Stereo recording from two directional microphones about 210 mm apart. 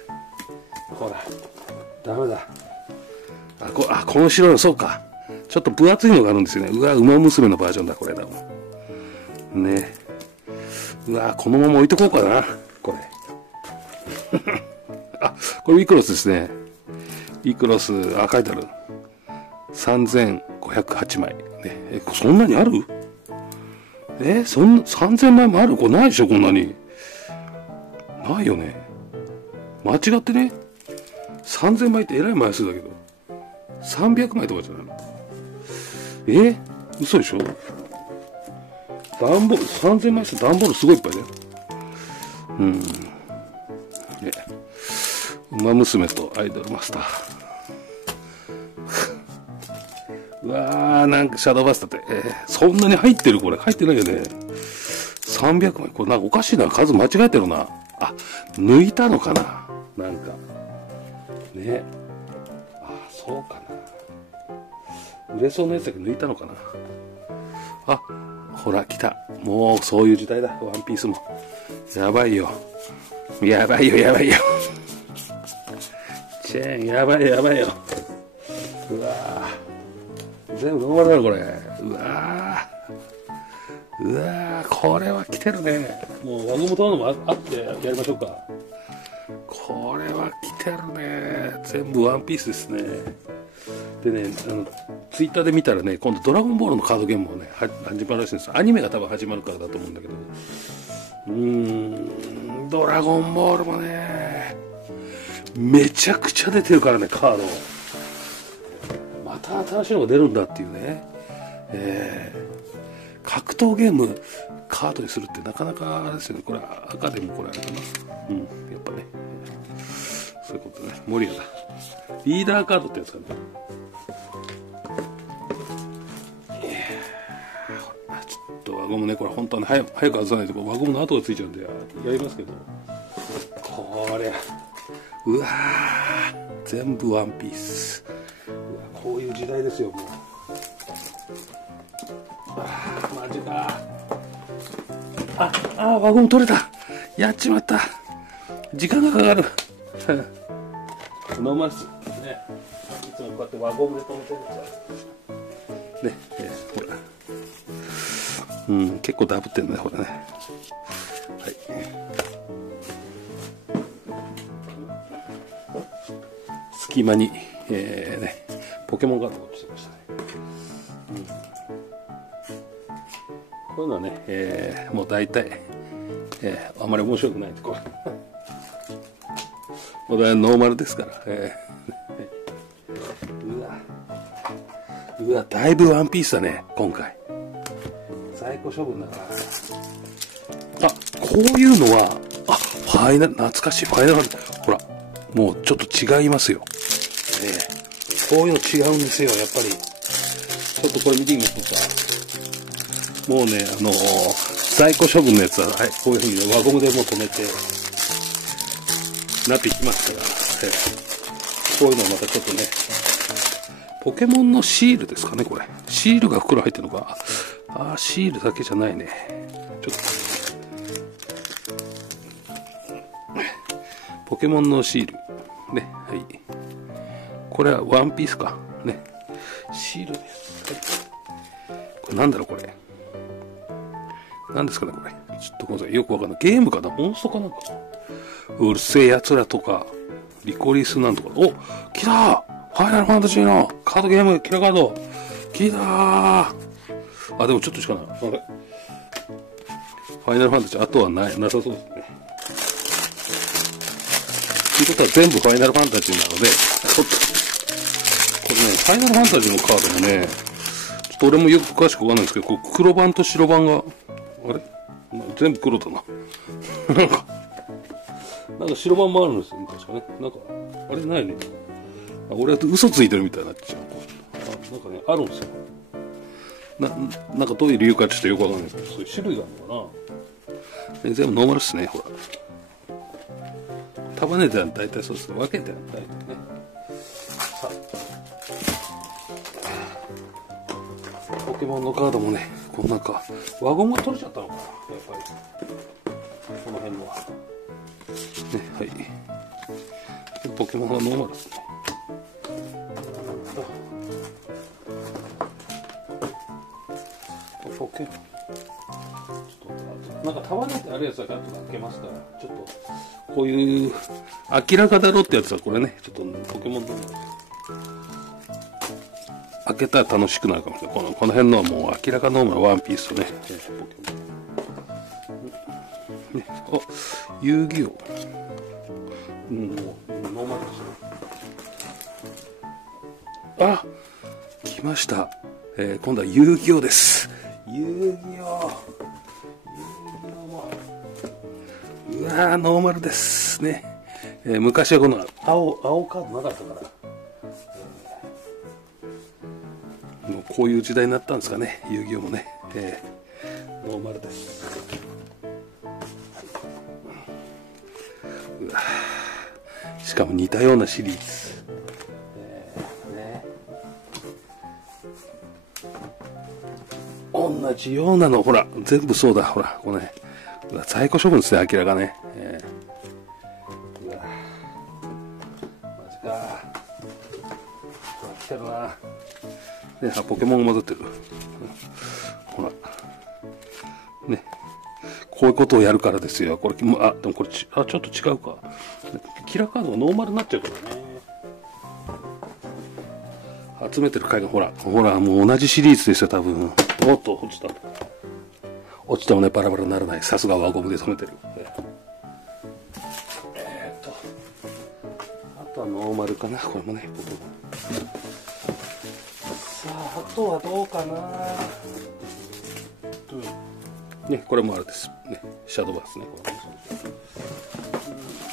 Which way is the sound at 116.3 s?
45° right (ahead or behind).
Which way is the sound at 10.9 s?
45° right (ahead or behind).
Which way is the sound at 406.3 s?
40° right (ahead or behind).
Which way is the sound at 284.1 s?
50° right (ahead or behind).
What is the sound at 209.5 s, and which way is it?
Speech, 50° right (ahead or behind).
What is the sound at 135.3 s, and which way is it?
Speech, 45° right (ahead or behind).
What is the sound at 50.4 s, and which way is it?
Speech, 40° right (ahead or behind).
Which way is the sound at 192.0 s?
50° right (ahead or behind).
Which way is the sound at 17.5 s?
40° right (ahead or behind).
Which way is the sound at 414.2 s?
45° right (ahead or behind).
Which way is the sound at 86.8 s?
30° right (ahead or behind).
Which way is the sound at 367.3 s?
20° right (ahead or behind).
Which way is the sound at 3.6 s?
45° right (ahead or behind).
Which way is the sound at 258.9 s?
45° right (ahead or behind).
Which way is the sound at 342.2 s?
45° right (ahead or behind).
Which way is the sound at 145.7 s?
40° right (ahead or behind).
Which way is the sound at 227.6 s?
50° right (ahead or behind).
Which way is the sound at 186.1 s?
45° right (ahead or behind).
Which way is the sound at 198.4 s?
40° right (ahead or behind).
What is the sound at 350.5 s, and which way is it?
Speech, 45° right (ahead or behind).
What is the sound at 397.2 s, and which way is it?
Speech, 35° right (ahead or behind).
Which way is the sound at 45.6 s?
45° right (ahead or behind).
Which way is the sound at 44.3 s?
50° right (ahead or behind).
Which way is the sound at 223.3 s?
45° right (ahead or behind).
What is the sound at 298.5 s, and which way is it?
Music, 50° right (ahead or behind).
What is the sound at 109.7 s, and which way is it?
Speech, 30° right (ahead or behind).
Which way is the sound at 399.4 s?
45° right (ahead or behind).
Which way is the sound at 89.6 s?
45° right (ahead or behind).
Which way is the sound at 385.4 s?
50° right (ahead or behind).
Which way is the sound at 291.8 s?
30° right (ahead or behind).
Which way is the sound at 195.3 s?
45° right (ahead or behind).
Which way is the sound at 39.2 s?
40° right (ahead or behind).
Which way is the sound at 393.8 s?
45° right (ahead or behind).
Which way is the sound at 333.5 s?
40° right (ahead or behind).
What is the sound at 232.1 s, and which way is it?
Speech, 50° right (ahead or behind).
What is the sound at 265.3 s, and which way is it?
Speech, 50° right (ahead or behind).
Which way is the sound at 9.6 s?
45° right (ahead or behind).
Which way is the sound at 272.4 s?
50° right (ahead or behind).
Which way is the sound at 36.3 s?
45° right (ahead or behind).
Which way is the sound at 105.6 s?
45° right (ahead or behind).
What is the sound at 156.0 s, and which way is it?
Speech, 45° right (ahead or behind).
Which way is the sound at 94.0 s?
40° right (ahead or behind).